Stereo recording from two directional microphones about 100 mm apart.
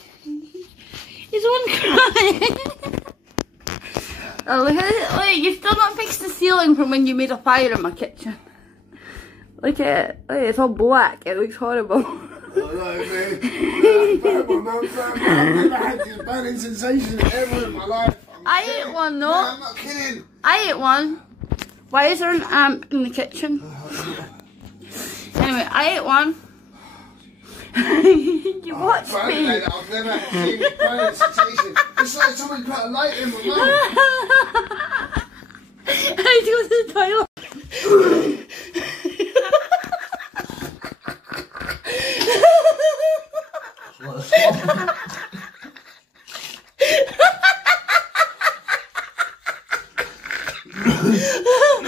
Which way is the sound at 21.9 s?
25° right (ahead or behind).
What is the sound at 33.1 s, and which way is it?
A woman's voice, 15° right (ahead or behind).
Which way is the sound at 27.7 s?
25° right (ahead or behind).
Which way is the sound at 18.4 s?
20° right (ahead or behind).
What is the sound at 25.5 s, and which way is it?
Speech, centre (ahead or behind).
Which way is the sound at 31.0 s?
15° right (ahead or behind).